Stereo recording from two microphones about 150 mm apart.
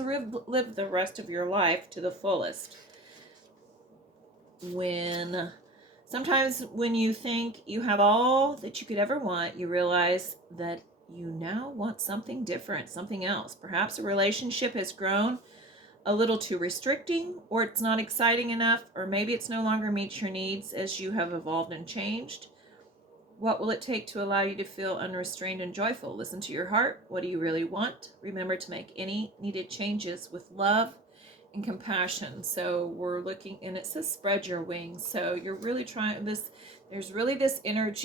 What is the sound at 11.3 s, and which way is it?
A woman's voice, 40° right (ahead or behind).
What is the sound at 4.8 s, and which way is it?
A woman's voice, 40° right (ahead or behind).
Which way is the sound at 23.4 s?
40° right (ahead or behind).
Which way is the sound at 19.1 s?
40° right (ahead or behind).